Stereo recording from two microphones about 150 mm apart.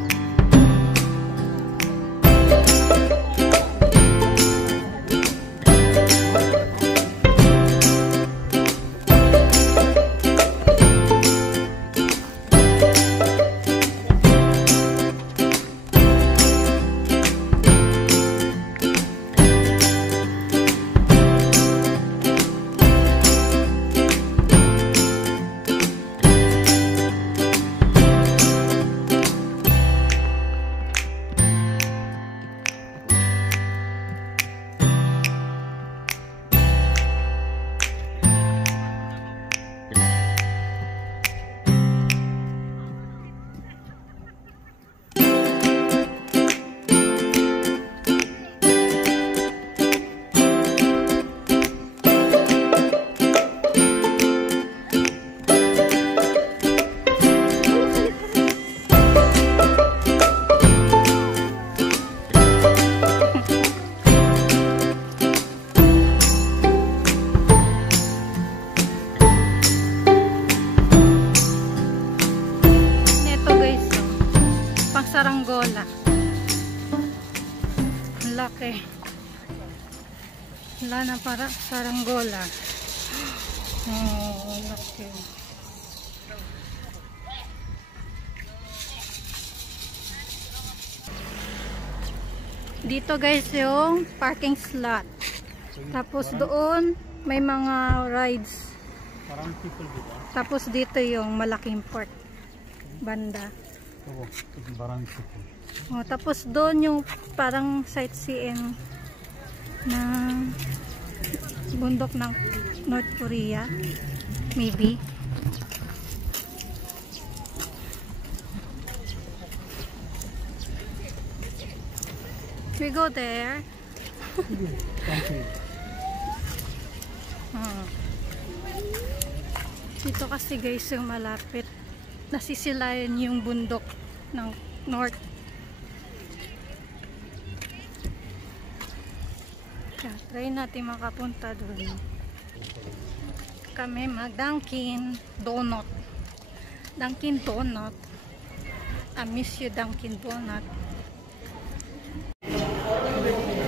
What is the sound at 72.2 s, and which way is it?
Music, centre (ahead or behind).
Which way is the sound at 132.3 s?
Centre (ahead or behind).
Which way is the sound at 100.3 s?
Centre (ahead or behind).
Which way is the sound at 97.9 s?
15° left (ahead or behind).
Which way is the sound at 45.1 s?
Centre (ahead or behind).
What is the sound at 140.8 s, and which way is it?
Speech, 10° right (ahead or behind).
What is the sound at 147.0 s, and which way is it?
Speech, 5° left (ahead or behind).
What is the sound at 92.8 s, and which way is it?
Speech, 5° left (ahead or behind).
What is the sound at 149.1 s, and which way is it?
Speech, 5° left (ahead or behind).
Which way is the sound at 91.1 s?
45° left (ahead or behind).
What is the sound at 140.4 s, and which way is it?
Speech, centre (ahead or behind).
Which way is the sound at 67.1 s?
Centre (ahead or behind).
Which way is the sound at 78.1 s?
Centre (ahead or behind).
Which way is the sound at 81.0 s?
10° right (ahead or behind).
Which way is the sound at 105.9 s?
Centre (ahead or behind).